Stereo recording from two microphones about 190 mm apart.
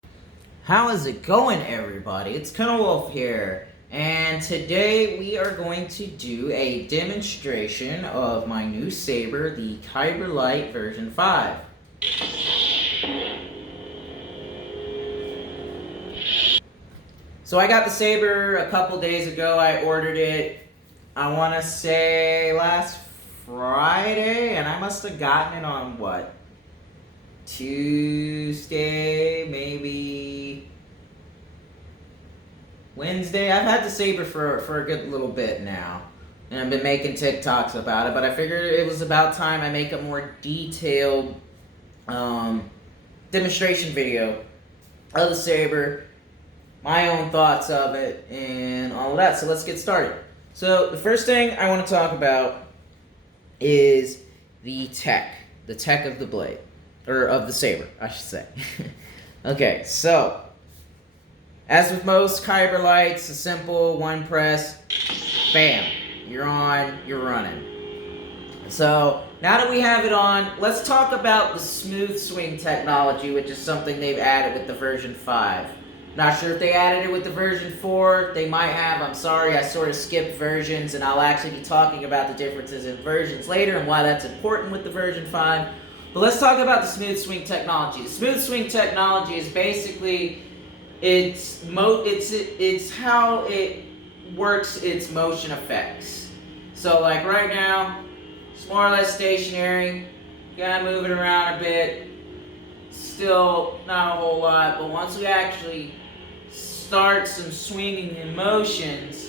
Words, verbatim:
How is it going, everybody? It's Kunnowolf here, and today we are going to do a demonstration of my new saber, the Kyber Light version five. So I got the saber a couple days ago. I ordered it, I want to say last Friday, and I must have gotten it on what? Tuesday, maybe Wednesday. I've had the saber for, for a good little bit now, and I've been making TikToks about it, but I figured it was about time I make a more detailed um, demonstration video of the saber, my own thoughts of it, and all of that. So let's get started. So the first thing I want to talk about is the tech, the tech of the blade. Or of the saber, I should say. Okay, so, as with most Kyber Lights, a simple one press, bam, you're on, you're running. So, now that we have it on, let's talk about the smooth swing technology, which is something they've added with the version five. Not sure if they added it with the version four, they might have, I'm sorry, I sort of skipped versions, and I'll actually be talking about the differences in versions later and why that's important with the version five. But let's talk about the smooth swing technology. The smooth swing technology is basically it's mo it's it's how it works its motion effects. So like right now, it's more or less stationary. Gotta move it around a bit. Still not a whole lot, but once we actually start some swinging in motions,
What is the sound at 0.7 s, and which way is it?
Speech, 20° left (ahead or behind).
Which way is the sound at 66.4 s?
15° left (ahead or behind).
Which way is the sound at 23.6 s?
15° left (ahead or behind).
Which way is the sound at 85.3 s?
15° left (ahead or behind).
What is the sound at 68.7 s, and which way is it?
Speech, 15° left (ahead or behind).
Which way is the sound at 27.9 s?
15° left (ahead or behind).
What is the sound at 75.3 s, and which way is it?
Speech, 15° left (ahead or behind).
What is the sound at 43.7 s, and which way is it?
Speech, 15° left (ahead or behind).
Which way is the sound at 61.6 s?
15° left (ahead or behind).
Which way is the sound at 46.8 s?
15° left (ahead or behind).